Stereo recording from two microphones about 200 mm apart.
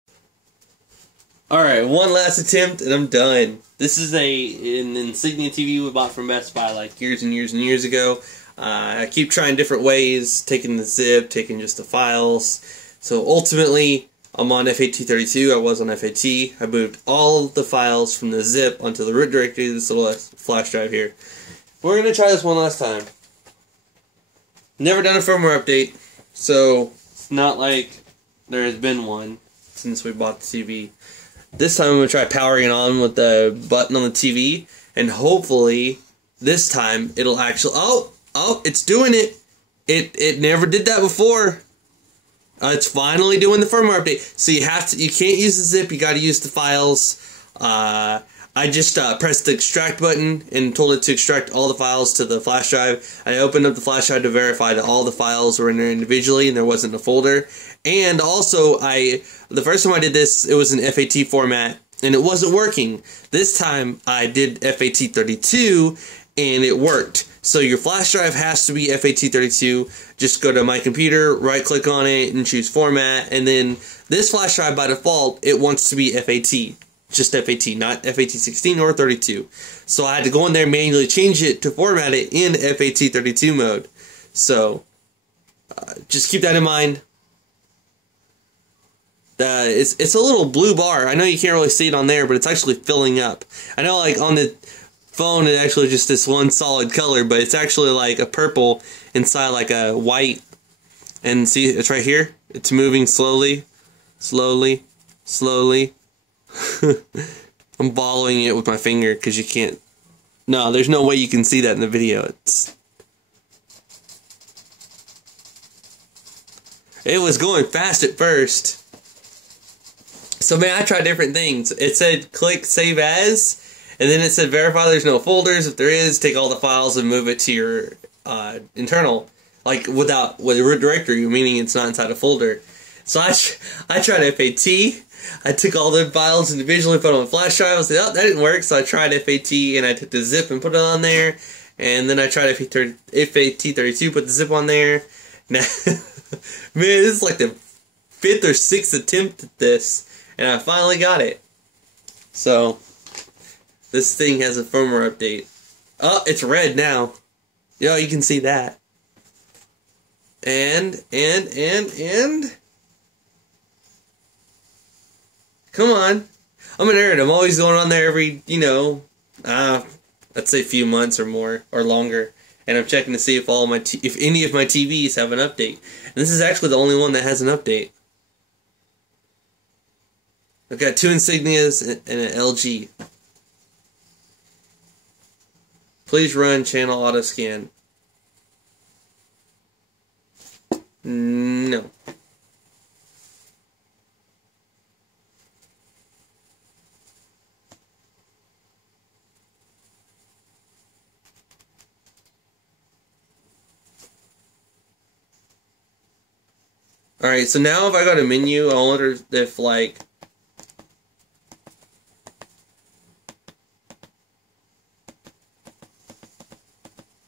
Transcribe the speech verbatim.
Alright, one last attempt and I'm done. This is a an Insignia T V we bought from Best Buy like years and years and years ago. Uh, I keep trying different ways, taking the zip, taking just the files. So ultimately, I'm on F A T thirty-two, I was on F A T. I moved all of the files from the zip onto the root directory of this little flash drive here. We're going to try this one last time. Never done a firmware update, so it's not like there has been one since we bought the T V. This time I'm going to try powering it on with the button on the T V, and hopefully this time it'll actually... Oh! Oh, it's doing it! It it never did that before. Uh, it's finally doing the firmware update. So you have to, you can't use the zip, you gotta use the files. Uh, I just uh, pressed the extract button and told it to extract all the files to the flash drive. I opened up the flash drive to verify that all the files were in there individually and there wasn't a folder. And also, I the first time I did this, it was in F A T format and it wasn't working. This time I did F A T thirty-two and it worked. So your flash drive has to be F A T thirty-two. Just go to My Computer, right click on it, and choose Format. And then this flash drive, by default, it wants to be F A T. Just F A T, not F A T sixteen or thirty-two. So I had to go in there and manually change it to format it in F A T thirty-two mode. So uh, just keep that in mind. Uh, it's, it's a little blue bar. I know you can't really see it on there, but it's actually filling up. I know like on the phone it's actually just this one solid color, but it's actually like a purple inside like a white. And see, it's right here. It's moving slowly, slowly, slowly. I'm following it with my finger because you can't. No, there's no way you can see that in the video. It's. It was going fast at first. So man, I tried different things. It said click save as. And then it said verify there's no folders. If there is, take all the files and move it to your uh, internal, like without with a root directory, meaning it's not inside a folder. So I I tried F A T. I took all the files individually, put them on a flash drive. I said, oh, that didn't work. So I tried F A T and I took the zip and put it on there. And then I tried F A T thirty-two, put the zip on there. Now, man, this is like the fifth or sixth attempt at this, and I finally got it. So. This thing has a firmware update. Oh, it's red now. Yo, you can see that. And, and, and, and... Come on. I'm a nerd. I'm always going on there every, you know, uh, let's say a few months or more, or longer. And I'm checking to see if all my t if any of my T Vs have an update. And this is actually the only one that has an update. I've got two Insignias and an L G. Please run channel auto scan. No. Alright, so now if I go to menu, I wonder if like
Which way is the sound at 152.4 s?
40° right (ahead or behind).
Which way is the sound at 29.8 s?
60° right (ahead or behind).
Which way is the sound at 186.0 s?
65° right (ahead or behind).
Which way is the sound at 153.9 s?
60° right (ahead or behind).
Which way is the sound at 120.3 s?
65° right (ahead or behind).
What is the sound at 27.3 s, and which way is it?
A man's voice, 25° right (ahead or behind).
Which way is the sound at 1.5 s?
40° right (ahead or behind).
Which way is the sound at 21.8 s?
35° right (ahead or behind).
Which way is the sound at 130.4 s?
45° right (ahead or behind).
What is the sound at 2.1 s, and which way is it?
Speech, 65° right (ahead or behind).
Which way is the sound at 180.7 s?
65° right (ahead or behind).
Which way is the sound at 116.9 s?
45° right (ahead or behind).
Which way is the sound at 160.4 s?
55° right (ahead or behind).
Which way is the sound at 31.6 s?
50° right (ahead or behind).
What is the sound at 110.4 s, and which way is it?
Speech, 35° right (ahead or behind).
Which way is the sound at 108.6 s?
55° right (ahead or behind).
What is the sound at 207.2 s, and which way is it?
Speech, 65° right (ahead or behind).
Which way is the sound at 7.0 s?
55° right (ahead or behind).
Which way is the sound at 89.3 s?
45° right (ahead or behind).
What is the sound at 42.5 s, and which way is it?
Speech, 60° right (ahead or behind).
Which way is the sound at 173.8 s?
50° right (ahead or behind).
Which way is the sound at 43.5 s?
50° right (ahead or behind).